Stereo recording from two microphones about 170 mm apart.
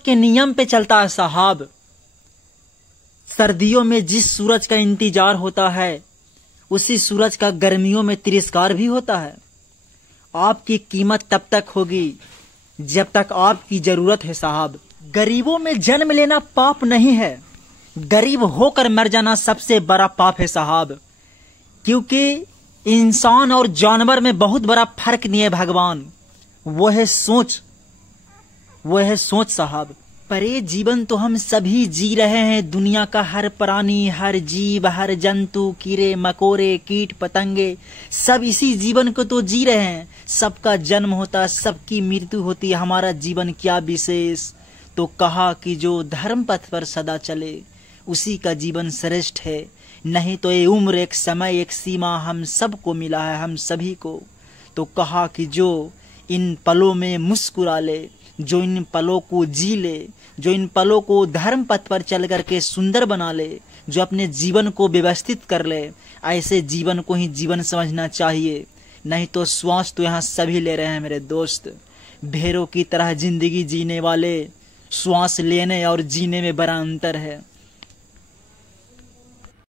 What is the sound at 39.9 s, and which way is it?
Speech, 10° left (ahead or behind).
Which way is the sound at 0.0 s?
5° left (ahead or behind).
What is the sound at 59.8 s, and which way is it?
Speech, 10° left (ahead or behind).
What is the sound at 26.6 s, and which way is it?
A man's voice, 20° left (ahead or behind).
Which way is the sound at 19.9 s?
10° left (ahead or behind).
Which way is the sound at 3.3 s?
10° left (ahead or behind).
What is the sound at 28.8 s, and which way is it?
A man's voice, 10° left (ahead or behind).